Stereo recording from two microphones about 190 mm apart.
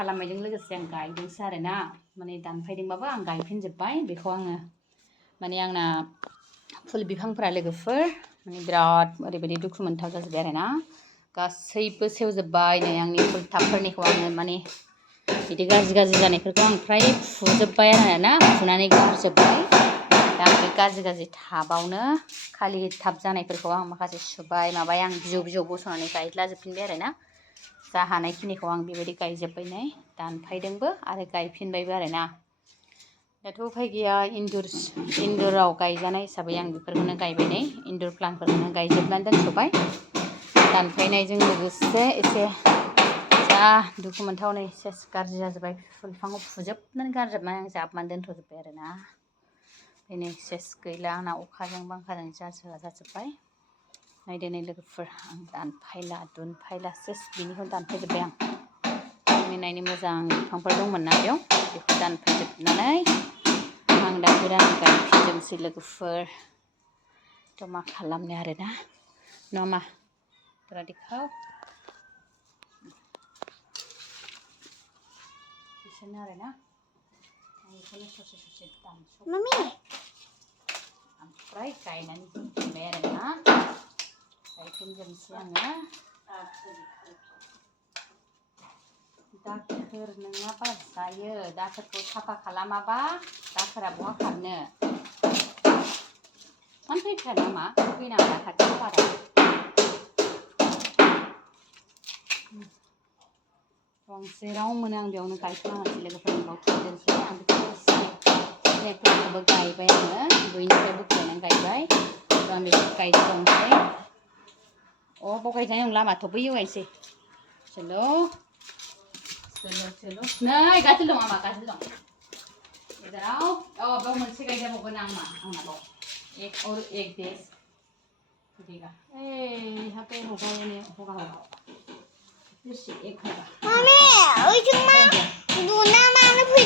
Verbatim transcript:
खालामनायजों लोगोसे आं गायदोंसो आरोना माने दानफायदोंबाबो आं गायफिनजोब्बाय बेखौ आङो माने आंना फुल बिफांफोरा लोगोफोर माने बिराद ओरैबायदि दुखु मोनथाव जाजोब्बाय आरोना गासैबो सेवजोब्बाय नै आंनि फुल टाबफोरनिखौ आङो माने बिदि गाज्रि गाज्रि जानायफोरखौ आं फ्राय फुजोब्बाय आरोना फुनानै गारजोब्बाय दा बे गाज्रि गाज्रि टाबावनो खालि टाब जानायफोरखौ आं माखासे सुबाय माबाय आं बिजौ बिजौ बस'नानै गायलाजोबफिनबाय आरोना जा हानायखिनिखौ आं बेबायदि गायजोब्बाय दानफायदोंबो आरो गायफिनबायबो आरोना दाथ' उफाय गैया इनडोर इनडोराव गायजानाय हिसाबै आं बेफोरखौनो गायबाय नै इनडोर प्लान्टफोरखौनो गायजोबनानै दोनथ'बाय दानफायनायजों लोगोसे एसे जा दुखु मोनथाव नै सेस गाज्रि जाजोब्बाय फुल बिफांखौ फुजोबनानै गारजोबनानै आं जाबनानै दोनथ'जोब्बाय आरोना बेनो सेस गैला आंना अखाजों बांखाजों जारला जाजोब्बाय नायदो नै लोगोफोर आं दानफायला दुनफायला सेस बिनिखौ दानफायजोब्बाय आं आंनि नायनो मोजां बिफांफोर दंमोन ना बेयाव बेखौ दानफायजोबनानै आं दा गोदान गायफिनजोबसै लोगोफोर थ' मा खालामनो आरोना नङा मा रादिखाव बिसोरनो आरोना आं बेखौनो ससे ससे दानस' ओमफ्राय गायनानै दोनफिनबाय आरोना गायफिनजोबसै आङो दाखोर नङाबा जायो दाखोरखौ साफा खालामाबा दाखोरा बहा खारनो मानो फैखाया नामा फैनाङा खाथियाव बारा आं जेराव मोनो आं बेयावनो गायफिननांगोनसै लोगोफोरनि बाव थांदोंसै आं बेखौ सिनायफोरखौबो गायबाय आङो बयनिफ्राय बोखायनानै गायबाय थ' आं बेखौ गायसंसै अ बाव गायजानाय नंला माथ' बैयाव गायसै चलो चलो चलो नै गाज्रि दं आमा गाज्रि दं गेजेराव अ बेयाव मोनसे गायजाबावगोन आंना आंना बाव एक और एक देश देगा ए यहाँ पे होगा होगा होगा एक होगा मम्मी ओइ जों मा दुना मानो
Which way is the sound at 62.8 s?
5° right (ahead or behind).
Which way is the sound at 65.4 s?
10° right (ahead or behind).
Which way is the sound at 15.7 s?
30° right (ahead or behind).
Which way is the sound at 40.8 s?
25° right (ahead or behind).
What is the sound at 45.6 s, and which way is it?
Speech, 10° right (ahead or behind).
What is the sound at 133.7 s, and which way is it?
A child's voice, 20° left (ahead or behind).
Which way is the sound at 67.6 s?
5° right (ahead or behind).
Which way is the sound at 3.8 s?
30° right (ahead or behind).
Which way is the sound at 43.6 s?
25° right (ahead or behind).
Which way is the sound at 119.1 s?
50° left (ahead or behind).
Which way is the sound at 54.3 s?
25° right (ahead or behind).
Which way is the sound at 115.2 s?
20° right (ahead or behind).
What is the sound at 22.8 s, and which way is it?
Speech, 20° right (ahead or behind).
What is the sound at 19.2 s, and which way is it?
Speech, 20° right (ahead or behind).